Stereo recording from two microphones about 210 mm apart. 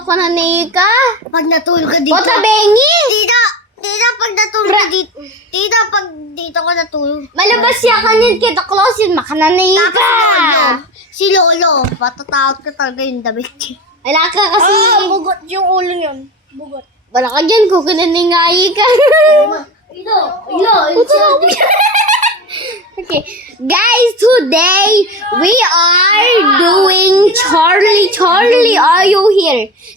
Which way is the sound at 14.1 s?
25° right (ahead or behind).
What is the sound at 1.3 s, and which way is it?
A child's voice, 65° left (ahead or behind).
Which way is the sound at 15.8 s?
30° right (ahead or behind).